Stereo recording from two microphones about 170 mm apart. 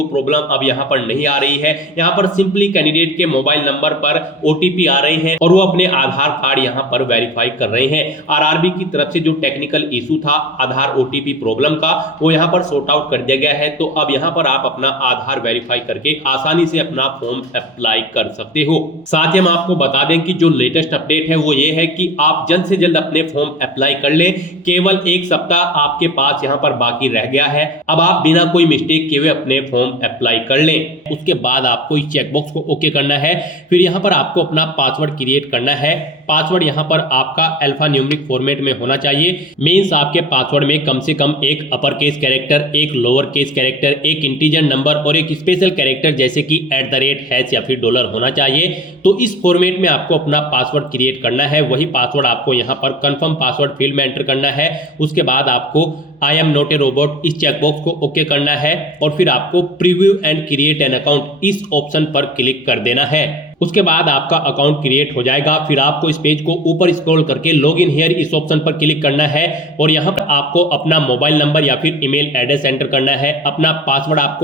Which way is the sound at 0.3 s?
50° left (ahead or behind).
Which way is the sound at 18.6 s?
45° left (ahead or behind).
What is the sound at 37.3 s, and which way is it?
A man's voice, 60° left (ahead or behind).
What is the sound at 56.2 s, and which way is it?
A man's voice, 55° left (ahead or behind).